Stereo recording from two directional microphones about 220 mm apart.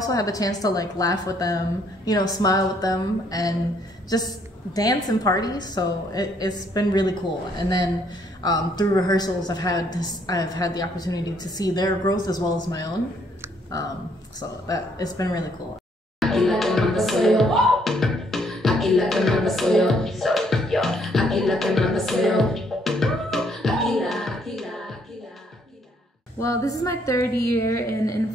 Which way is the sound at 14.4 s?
15° left (ahead or behind).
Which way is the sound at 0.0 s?
15° left (ahead or behind).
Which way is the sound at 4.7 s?
15° left (ahead or behind).